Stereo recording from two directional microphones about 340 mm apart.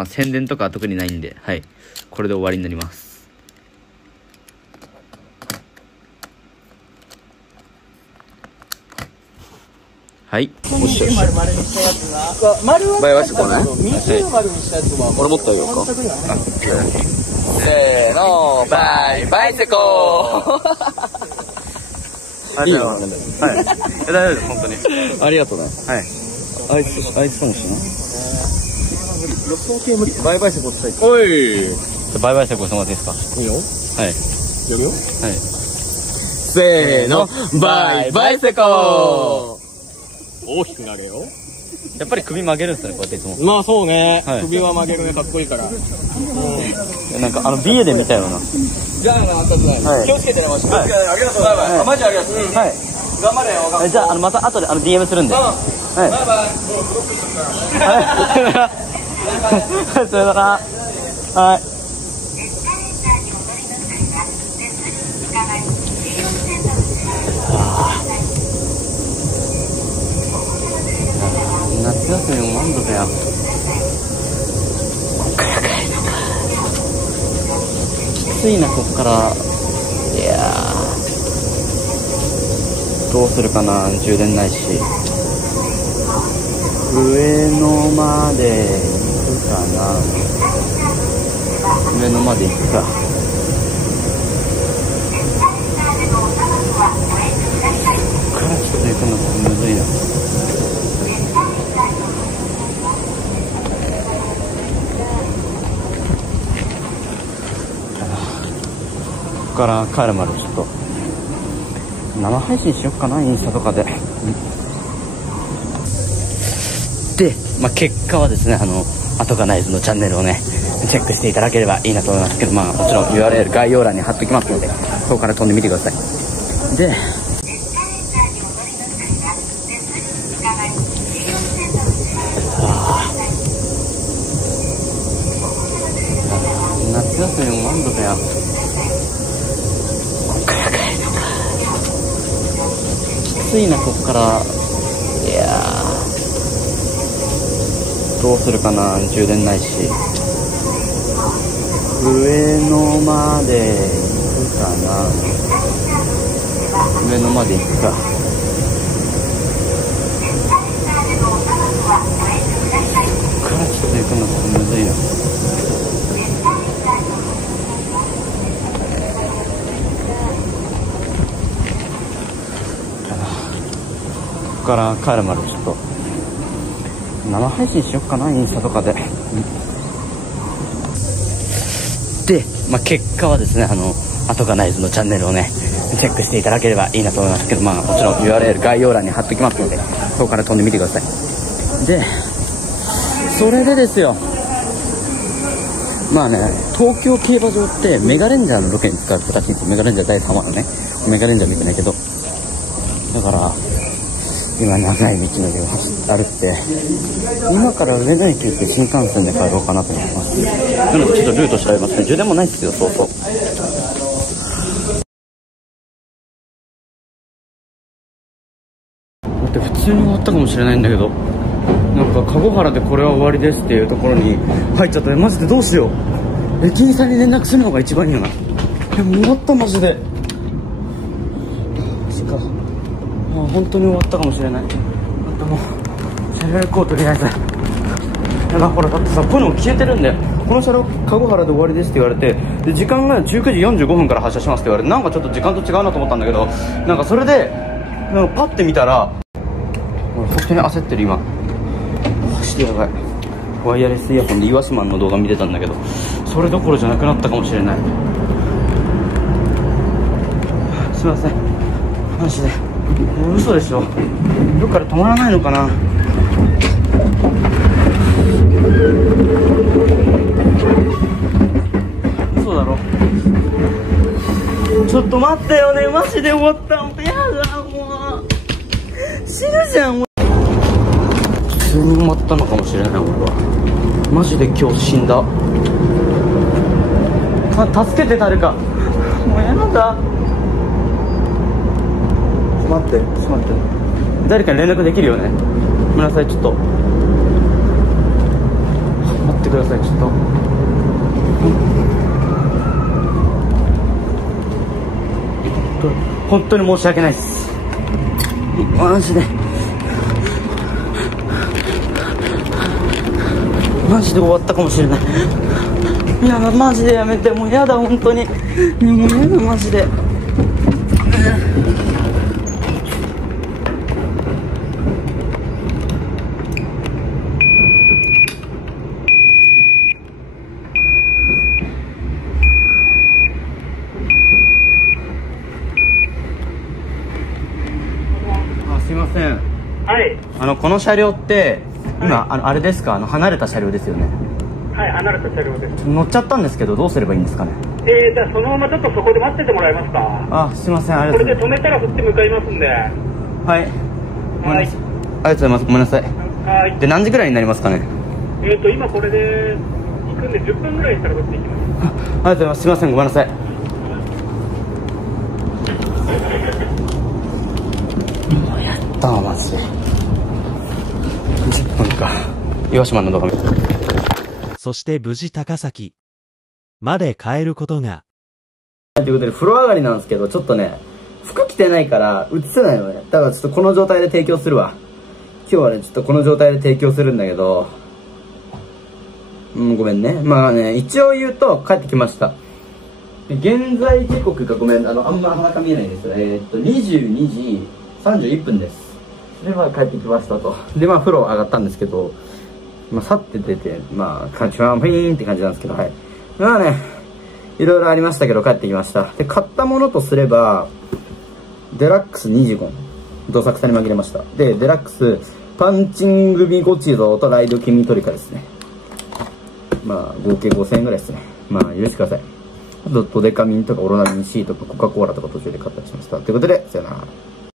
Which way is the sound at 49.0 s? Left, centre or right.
Left.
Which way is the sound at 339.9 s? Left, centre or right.
Centre.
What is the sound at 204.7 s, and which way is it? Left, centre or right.
Speech, centre.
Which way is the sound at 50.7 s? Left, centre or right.
Centre.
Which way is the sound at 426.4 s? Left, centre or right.
Centre.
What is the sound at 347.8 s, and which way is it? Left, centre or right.
A man's voice, centre.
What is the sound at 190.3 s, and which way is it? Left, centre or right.
Speech, centre.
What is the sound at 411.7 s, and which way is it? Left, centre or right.
Speech, centre.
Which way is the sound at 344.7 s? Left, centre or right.
Centre.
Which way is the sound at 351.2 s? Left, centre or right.
Centre.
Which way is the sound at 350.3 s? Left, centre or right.
Centre.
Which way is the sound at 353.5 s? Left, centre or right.
Centre.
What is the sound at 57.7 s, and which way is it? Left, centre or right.
Speech, centre.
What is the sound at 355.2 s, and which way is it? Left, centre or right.
Speech, centre.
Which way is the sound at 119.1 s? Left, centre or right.
Centre.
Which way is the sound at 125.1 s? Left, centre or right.
Centre.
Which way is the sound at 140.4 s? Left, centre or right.
Centre.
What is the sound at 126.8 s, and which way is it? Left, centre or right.
Speech, centre.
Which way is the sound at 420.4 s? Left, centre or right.
Centre.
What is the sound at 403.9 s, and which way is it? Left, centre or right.
Speech, centre.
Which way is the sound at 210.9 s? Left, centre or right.
Centre.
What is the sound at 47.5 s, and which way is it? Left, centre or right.
Speech, centre.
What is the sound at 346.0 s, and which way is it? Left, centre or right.
Speech, centre.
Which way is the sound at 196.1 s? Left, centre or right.
Centre.